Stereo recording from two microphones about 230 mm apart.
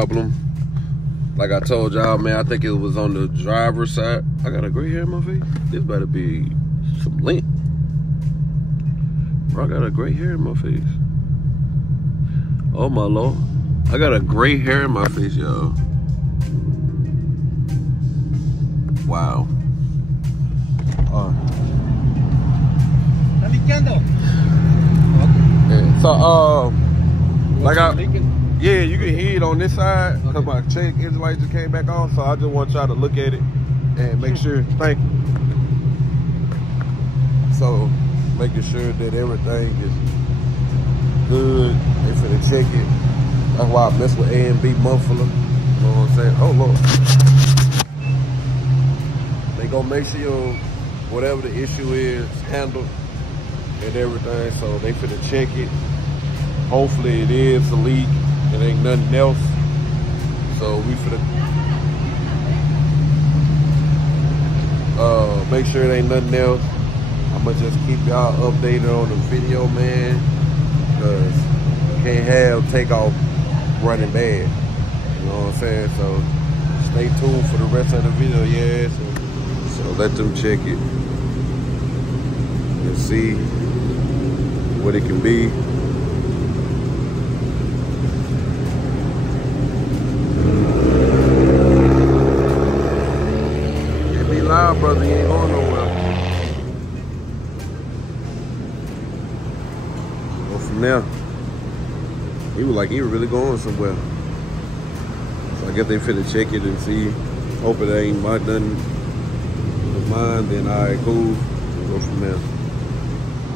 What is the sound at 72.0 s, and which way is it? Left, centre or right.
Speech, centre.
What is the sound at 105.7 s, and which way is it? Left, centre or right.
Speech, right.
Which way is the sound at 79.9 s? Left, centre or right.
Centre.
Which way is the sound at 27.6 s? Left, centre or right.
Centre.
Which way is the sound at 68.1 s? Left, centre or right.
Centre.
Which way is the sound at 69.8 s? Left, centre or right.
Centre.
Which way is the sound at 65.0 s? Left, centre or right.
Centre.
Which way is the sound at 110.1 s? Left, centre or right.
Right.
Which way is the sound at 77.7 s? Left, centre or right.
Centre.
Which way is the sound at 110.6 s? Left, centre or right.
Centre.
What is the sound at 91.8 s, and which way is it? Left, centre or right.
Vehicle, centre.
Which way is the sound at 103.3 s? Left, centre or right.
Centre.